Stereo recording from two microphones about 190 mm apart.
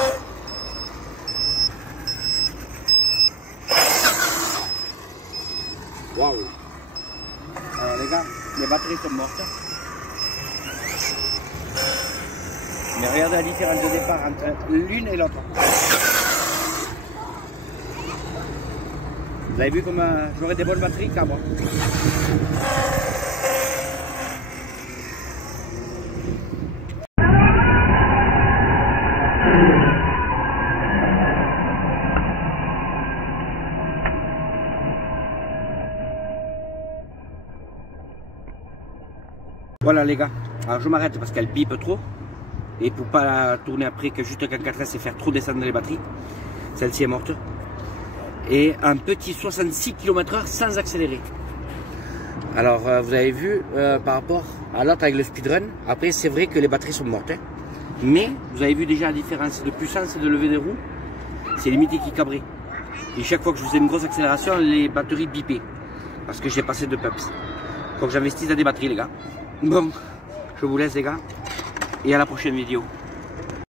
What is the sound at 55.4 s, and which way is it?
Speech, 55° right (ahead or behind).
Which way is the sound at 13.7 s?
25° right (ahead or behind).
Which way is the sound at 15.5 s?
20° right (ahead or behind).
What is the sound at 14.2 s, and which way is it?
Speech, 50° right (ahead or behind).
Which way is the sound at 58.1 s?
40° right (ahead or behind).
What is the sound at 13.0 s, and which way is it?
Speech, 35° right (ahead or behind).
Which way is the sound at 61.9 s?
30° right (ahead or behind).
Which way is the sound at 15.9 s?
Centre (ahead or behind).